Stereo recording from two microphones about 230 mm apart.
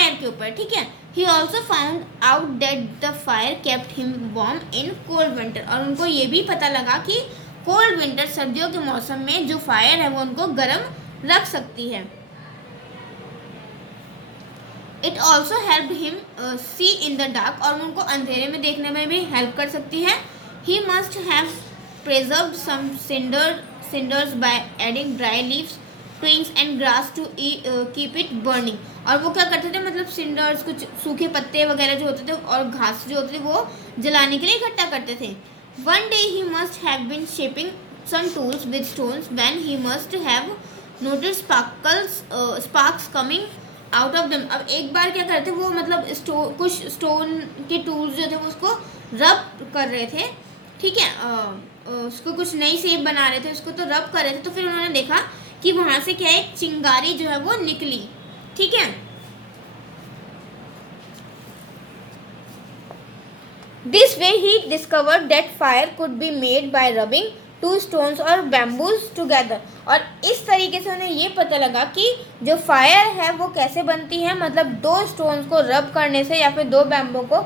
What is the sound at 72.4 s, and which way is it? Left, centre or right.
A woman's voice, centre.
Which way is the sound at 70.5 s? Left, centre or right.
Centre.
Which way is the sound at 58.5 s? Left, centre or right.
Right.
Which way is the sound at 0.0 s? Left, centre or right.
Right.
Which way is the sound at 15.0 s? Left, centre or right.
Right.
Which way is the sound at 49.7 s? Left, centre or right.
Right.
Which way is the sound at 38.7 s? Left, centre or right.
Right.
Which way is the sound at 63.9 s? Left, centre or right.
Centre.